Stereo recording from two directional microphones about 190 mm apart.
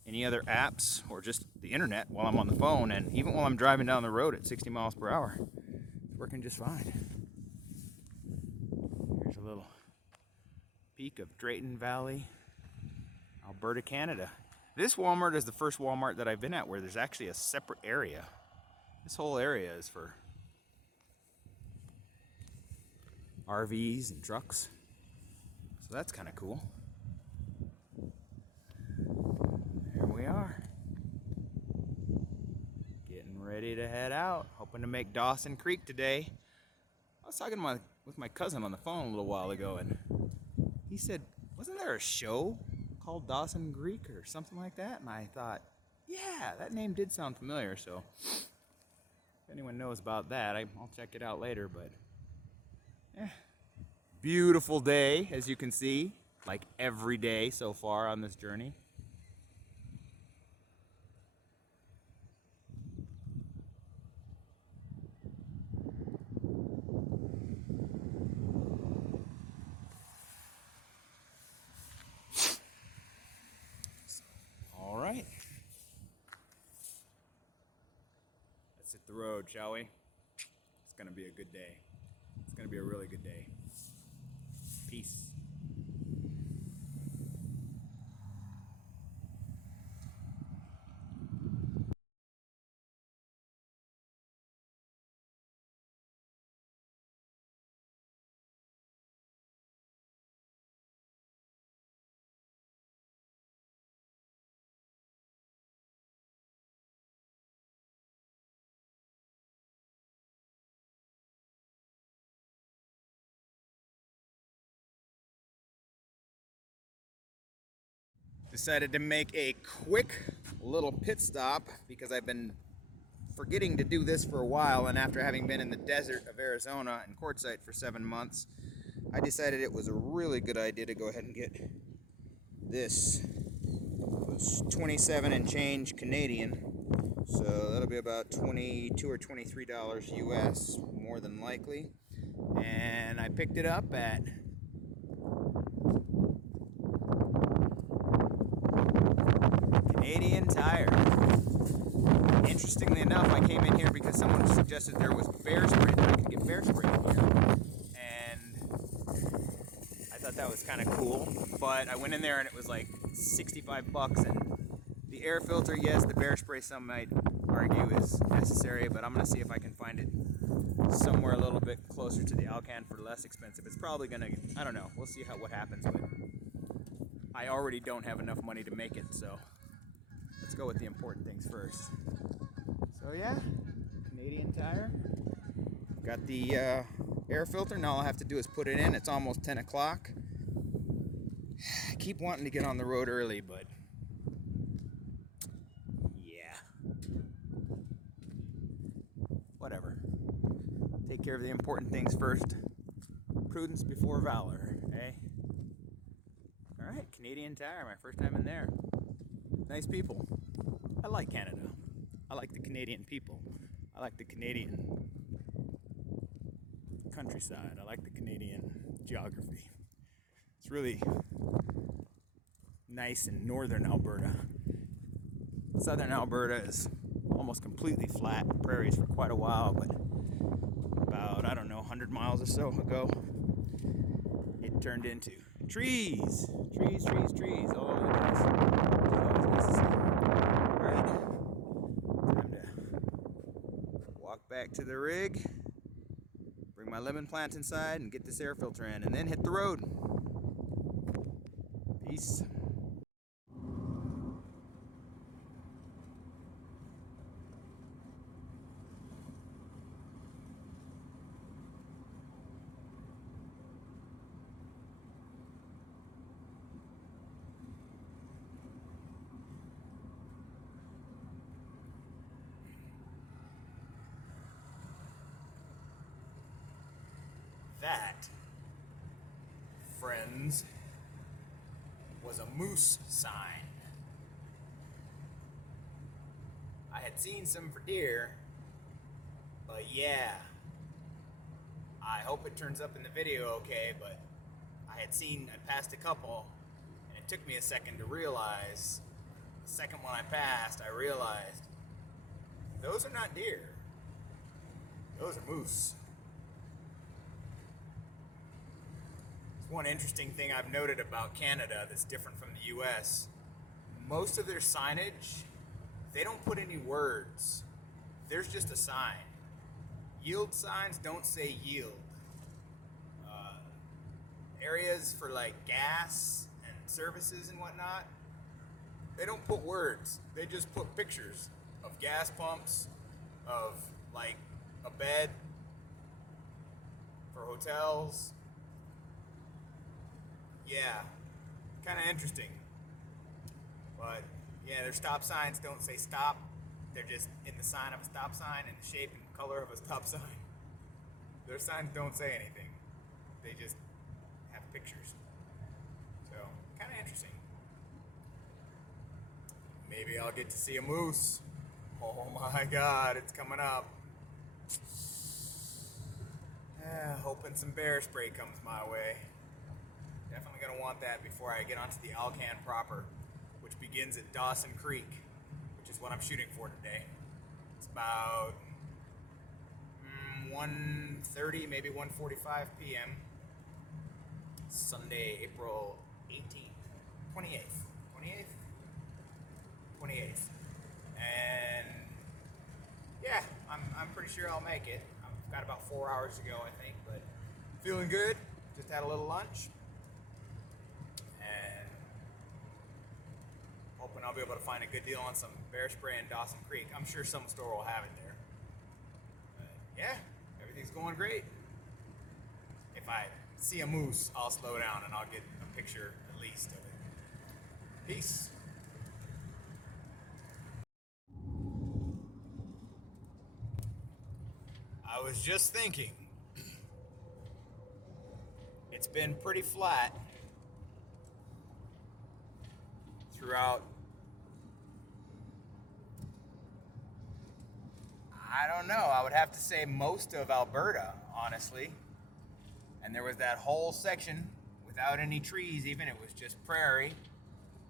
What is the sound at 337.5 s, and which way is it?
Speech, 15° left (ahead or behind).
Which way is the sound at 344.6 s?
10° left (ahead or behind).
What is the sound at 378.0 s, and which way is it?
Speech, 10° left (ahead or behind).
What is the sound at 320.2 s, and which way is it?
Speech, 15° left (ahead or behind).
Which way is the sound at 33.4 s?
10° left (ahead or behind).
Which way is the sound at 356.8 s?
15° left (ahead or behind).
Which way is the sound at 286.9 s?
10° left (ahead or behind).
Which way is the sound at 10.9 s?
5° left (ahead or behind).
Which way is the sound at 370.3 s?
10° left (ahead or behind).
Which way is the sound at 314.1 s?
15° left (ahead or behind).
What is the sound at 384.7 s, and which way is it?
Speech, 10° left (ahead or behind).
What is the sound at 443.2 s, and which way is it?
Speech, centre (ahead or behind).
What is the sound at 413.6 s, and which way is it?
Speech, 10° left (ahead or behind).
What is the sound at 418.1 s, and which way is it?
Speech, 10° left (ahead or behind).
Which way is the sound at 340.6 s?
15° left (ahead or behind).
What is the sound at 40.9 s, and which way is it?
A man's voice, 5° left (ahead or behind).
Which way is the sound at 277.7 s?
15° left (ahead or behind).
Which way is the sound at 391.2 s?
10° left (ahead or behind).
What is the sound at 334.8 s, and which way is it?
Speech, 15° left (ahead or behind).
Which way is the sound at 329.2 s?
15° left (ahead or behind).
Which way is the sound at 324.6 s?
15° left (ahead or behind).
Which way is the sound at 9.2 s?
5° right (ahead or behind).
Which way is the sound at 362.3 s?
10° left (ahead or behind).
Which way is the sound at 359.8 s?
15° left (ahead or behind).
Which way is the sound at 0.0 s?
Centre (ahead or behind).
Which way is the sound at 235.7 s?
Centre (ahead or behind).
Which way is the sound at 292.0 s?
15° left (ahead or behind).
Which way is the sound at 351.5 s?
10° left (ahead or behind).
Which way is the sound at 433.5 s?
15° left (ahead or behind).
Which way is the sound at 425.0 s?
25° left (ahead or behind).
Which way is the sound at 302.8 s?
15° left (ahead or behind).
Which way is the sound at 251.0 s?
10° right (ahead or behind).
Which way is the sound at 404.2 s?
15° left (ahead or behind).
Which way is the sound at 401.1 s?
15° left (ahead or behind).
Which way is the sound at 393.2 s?
10° left (ahead or behind).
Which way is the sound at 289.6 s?
15° left (ahead or behind).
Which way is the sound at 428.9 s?
25° left (ahead or behind).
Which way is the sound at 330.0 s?
15° left (ahead or behind).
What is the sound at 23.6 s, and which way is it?
Speech, 10° left (ahead or behind).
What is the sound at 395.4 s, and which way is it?
Speech, 10° left (ahead or behind).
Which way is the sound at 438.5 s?
5° left (ahead or behind).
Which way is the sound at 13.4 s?
5° left (ahead or behind).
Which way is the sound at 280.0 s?
20° left (ahead or behind).